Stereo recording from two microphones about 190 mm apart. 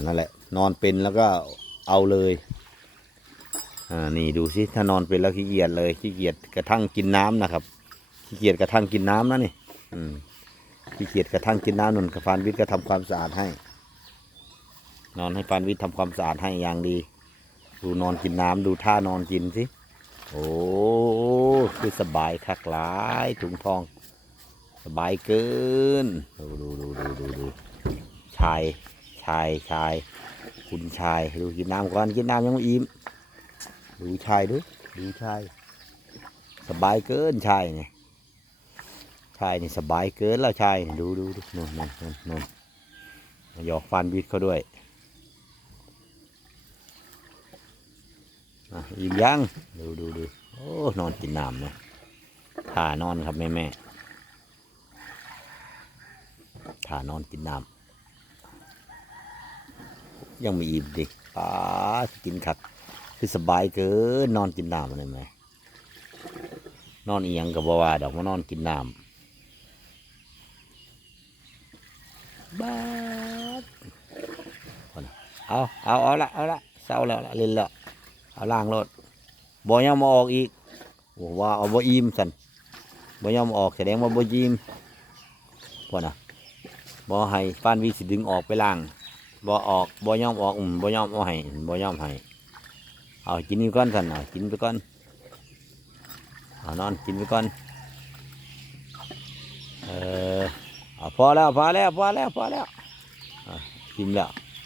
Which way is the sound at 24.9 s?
5° left (ahead or behind).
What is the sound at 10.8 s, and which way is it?
Speech, 15° left (ahead or behind).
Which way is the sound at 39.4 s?
15° left (ahead or behind).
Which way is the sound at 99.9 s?
5° left (ahead or behind).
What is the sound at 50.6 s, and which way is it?
Speech, 10° left (ahead or behind).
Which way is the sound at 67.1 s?
5° left (ahead or behind).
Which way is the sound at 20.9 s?
10° left (ahead or behind).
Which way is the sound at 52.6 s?
5° left (ahead or behind).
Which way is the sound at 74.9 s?
5° left (ahead or behind).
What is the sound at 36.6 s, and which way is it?
Speech, 15° left (ahead or behind).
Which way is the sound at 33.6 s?
10° left (ahead or behind).